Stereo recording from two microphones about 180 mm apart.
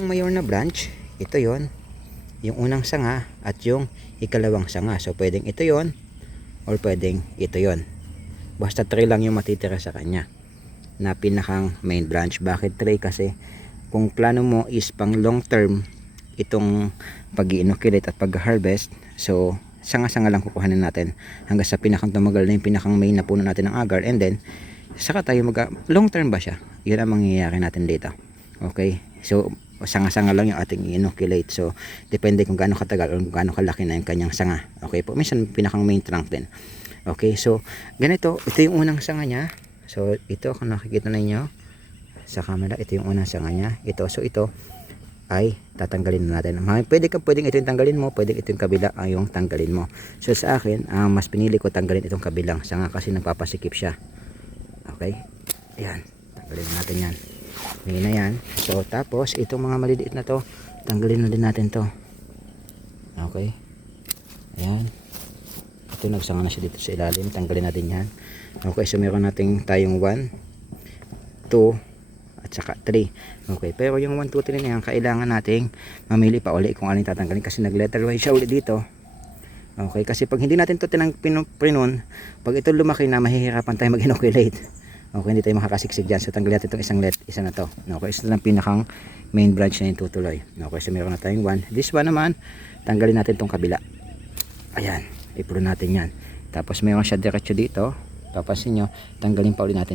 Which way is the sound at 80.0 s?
15° right (ahead or behind).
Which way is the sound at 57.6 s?
10° right (ahead or behind).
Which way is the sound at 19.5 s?
5° right (ahead or behind).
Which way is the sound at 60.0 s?
5° right (ahead or behind).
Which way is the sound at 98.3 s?
25° right (ahead or behind).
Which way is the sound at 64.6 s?
30° right (ahead or behind).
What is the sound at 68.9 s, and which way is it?
Speech, 5° right (ahead or behind).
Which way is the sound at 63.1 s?
25° right (ahead or behind).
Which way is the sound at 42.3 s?
15° right (ahead or behind).